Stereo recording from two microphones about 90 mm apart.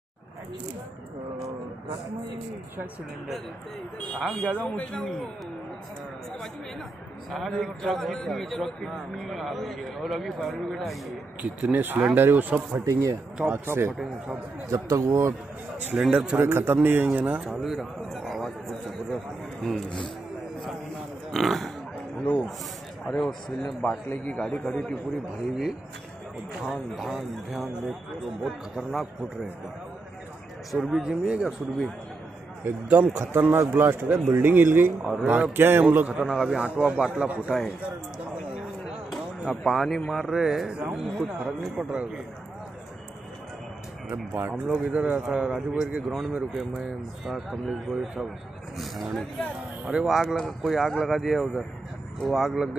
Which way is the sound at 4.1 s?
10° left (ahead or behind).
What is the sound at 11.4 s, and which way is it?
A man's voice, 20° right (ahead or behind).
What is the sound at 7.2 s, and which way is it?
A man's voice, centre (ahead or behind).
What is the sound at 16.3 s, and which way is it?
A man's voice, 25° right (ahead or behind).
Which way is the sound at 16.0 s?
10° right (ahead or behind).